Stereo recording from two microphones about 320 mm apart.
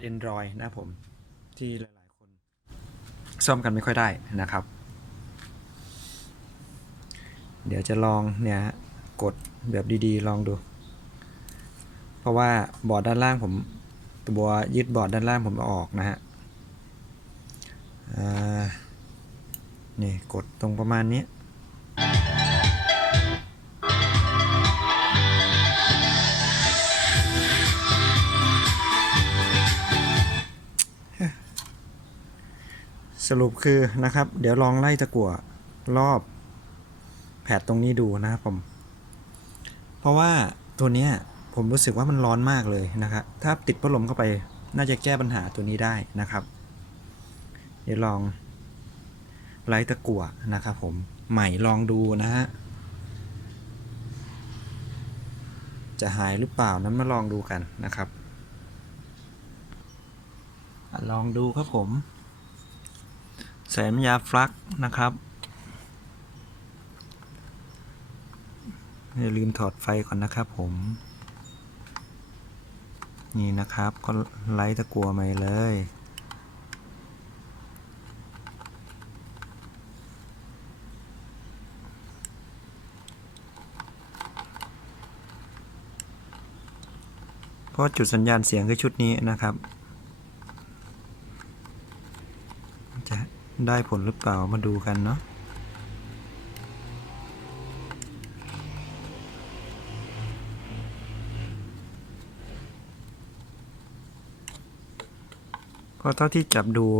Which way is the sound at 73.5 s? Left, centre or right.
Centre.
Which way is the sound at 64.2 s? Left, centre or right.
Centre.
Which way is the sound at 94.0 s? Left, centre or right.
Centre.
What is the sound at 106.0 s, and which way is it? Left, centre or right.
Speech, centre.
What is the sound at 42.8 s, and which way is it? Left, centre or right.
Speech, centre.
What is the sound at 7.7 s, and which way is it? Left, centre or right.
Speech, centre.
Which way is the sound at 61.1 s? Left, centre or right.
Right.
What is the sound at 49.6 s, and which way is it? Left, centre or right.
Speech, centre.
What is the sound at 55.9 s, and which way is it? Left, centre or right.
Speech, centre.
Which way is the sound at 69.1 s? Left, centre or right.
Centre.